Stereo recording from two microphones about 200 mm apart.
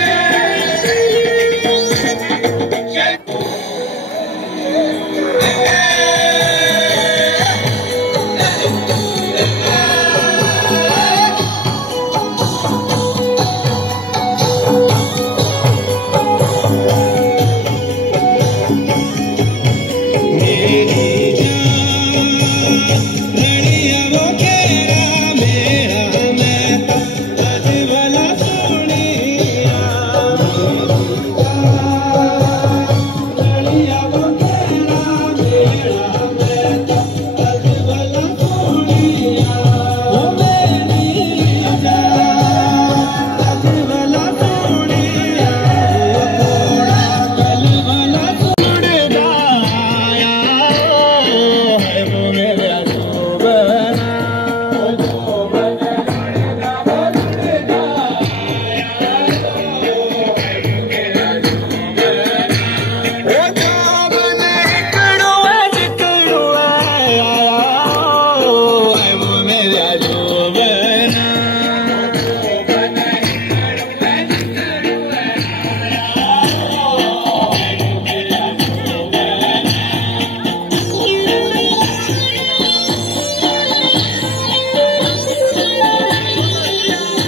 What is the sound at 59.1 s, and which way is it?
Music, 45° right (ahead or behind).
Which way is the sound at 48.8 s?
45° left (ahead or behind).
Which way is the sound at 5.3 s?
35° left (ahead or behind).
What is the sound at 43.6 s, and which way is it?
Music, 10° left (ahead or behind).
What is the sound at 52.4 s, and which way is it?
Music, 30° left (ahead or behind).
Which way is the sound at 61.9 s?
55° right (ahead or behind).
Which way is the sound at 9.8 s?
45° left (ahead or behind).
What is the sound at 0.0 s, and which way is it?
Music, 40° left (ahead or behind).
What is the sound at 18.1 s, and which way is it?
Music, 35° left (ahead or behind).